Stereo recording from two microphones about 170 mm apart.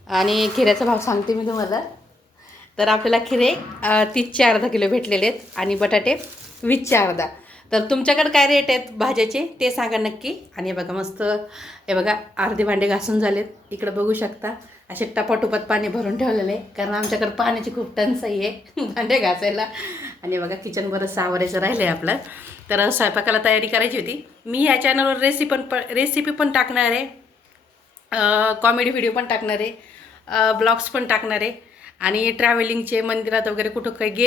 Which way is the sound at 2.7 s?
Centre (ahead or behind).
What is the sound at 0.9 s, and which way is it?
A woman's voice, 20° left (ahead or behind).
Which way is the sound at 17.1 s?
Centre (ahead or behind).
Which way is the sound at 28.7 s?
5° left (ahead or behind).